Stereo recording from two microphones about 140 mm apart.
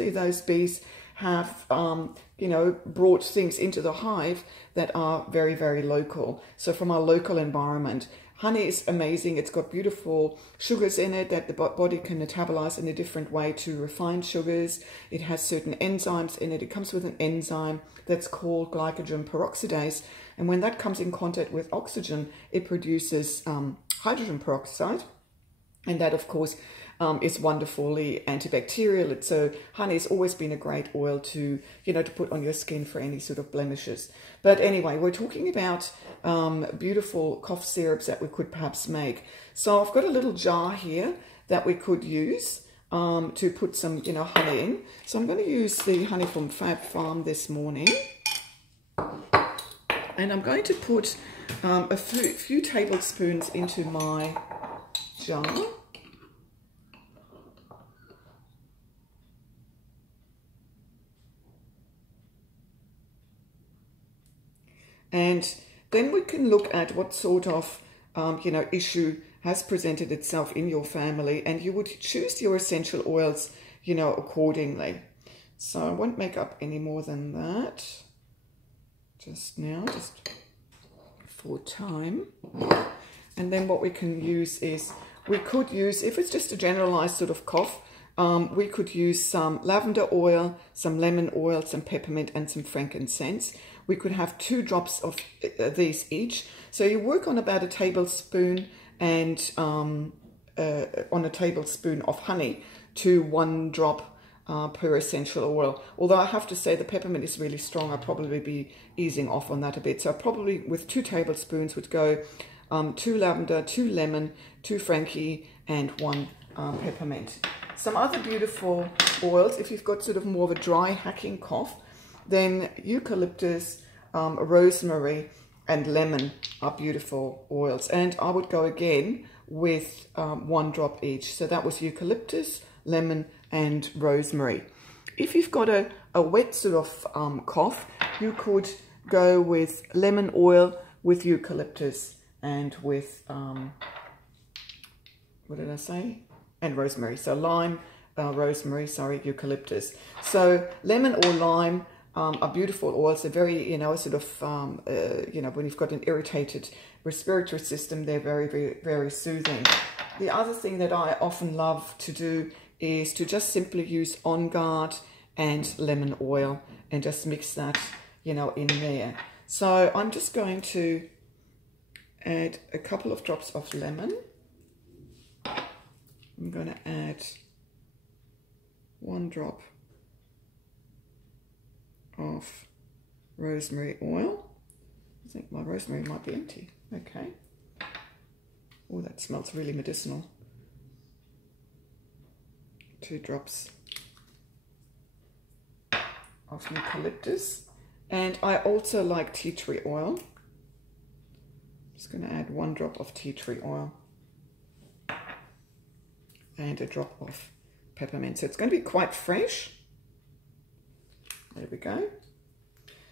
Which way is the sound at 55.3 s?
40° left (ahead or behind).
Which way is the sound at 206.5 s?
50° left (ahead or behind).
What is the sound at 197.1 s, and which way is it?
Speech, 25° left (ahead or behind).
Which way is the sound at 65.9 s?
45° left (ahead or behind).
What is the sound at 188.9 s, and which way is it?
Speech, 45° left (ahead or behind).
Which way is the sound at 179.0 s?
65° left (ahead or behind).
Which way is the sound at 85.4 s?
30° left (ahead or behind).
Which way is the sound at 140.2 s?
10° left (ahead or behind).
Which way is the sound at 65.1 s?
45° left (ahead or behind).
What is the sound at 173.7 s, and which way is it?
Speech, 30° left (ahead or behind).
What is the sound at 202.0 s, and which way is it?
Speech, 55° left (ahead or behind).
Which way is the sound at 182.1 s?
75° left (ahead or behind).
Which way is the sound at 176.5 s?
50° left (ahead or behind).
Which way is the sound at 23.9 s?
35° left (ahead or behind).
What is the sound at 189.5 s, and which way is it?
Speech, 50° left (ahead or behind).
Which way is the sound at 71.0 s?
55° left (ahead or behind).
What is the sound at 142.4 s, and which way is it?
Speech, 25° left (ahead or behind).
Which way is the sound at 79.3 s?
45° left (ahead or behind).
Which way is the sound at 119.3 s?
25° left (ahead or behind).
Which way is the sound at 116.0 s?
25° left (ahead or behind).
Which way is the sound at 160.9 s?
35° left (ahead or behind).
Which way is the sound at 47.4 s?
45° left (ahead or behind).